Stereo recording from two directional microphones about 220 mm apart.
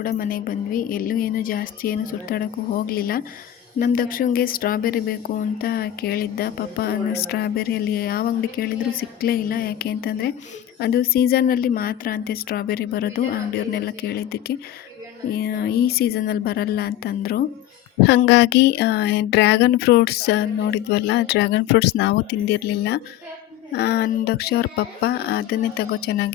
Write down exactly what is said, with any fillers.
ಕೂಡ ಮನೆಗೆ ಬಂದ್ವಿ. ಎಲ್ಲೂ ಏನು ಜಾಸ್ತಿ ಏನು ಸುತ್ತಾಡೋಕ್ಕೂ ಹೋಗಲಿಲ್ಲ. ನಮ್ಮ ದಕ್ಷಿಣ್ಗೆ ಸ್ಟ್ರಾಬೆರಿ ಬೇಕು ಅಂತ ಕೇಳಿದ್ದ. ಪಾಪ ಸ್ಟ್ರಾಬೆರಿಯಲ್ಲಿ ಯಾವ ಅಂಗಡಿ ಕೇಳಿದರೂ ಸಿಕ್ಕಲೇ ಇಲ್ಲ. ಯಾಕೆ ಅಂತಂದರೆ ಅದು ಸೀಸನ್ನಲ್ಲಿ ಮಾತ್ರ ಅಂತೆ ಸ್ಟ್ರಾಬೆರಿ ಬರೋದು. ಅಂಗಡಿಯವ್ರನ್ನೆಲ್ಲ ಕೇಳಿದ್ದಕ್ಕೆ ಈ ಸೀಸನಲ್ಲಿ ಬರಲ್ಲ ಅಂತಂದರು. ಹಾಗಾಗಿ ಡ್ರ್ಯಾಗನ್ ಫ್ರೂಟ್ಸ್ ನೋಡಿದ್ವಲ್ಲ, ಡ್ರ್ಯಾಗನ್ ಫ್ರೂಟ್ಸ್ ನಾವು ತಿಂದಿರಲಿಲ್ಲ. ದಕ್ಷ ಅವ್ರ ಪಪ್ಪ ಅದನ್ನೇ ತಗೋ ಚೆನ್ನಾಗಿ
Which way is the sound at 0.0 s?
40° left (ahead or behind).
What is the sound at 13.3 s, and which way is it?
Speech, 45° left (ahead or behind).